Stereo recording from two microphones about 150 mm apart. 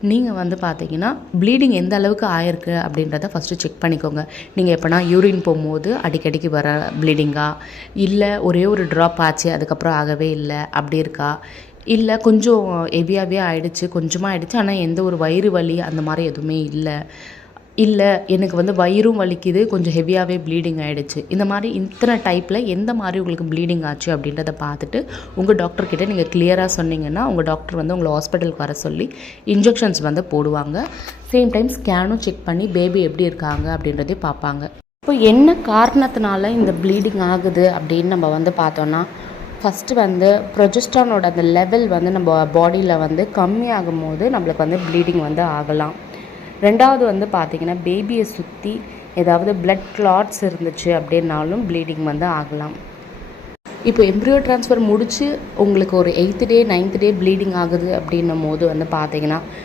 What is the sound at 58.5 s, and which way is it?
A woman's voice, 10° left (ahead or behind).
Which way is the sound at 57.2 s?
15° left (ahead or behind).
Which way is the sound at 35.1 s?
10° left (ahead or behind).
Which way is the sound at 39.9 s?
35° left (ahead or behind).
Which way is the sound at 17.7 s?
15° left (ahead or behind).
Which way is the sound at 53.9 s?
25° left (ahead or behind).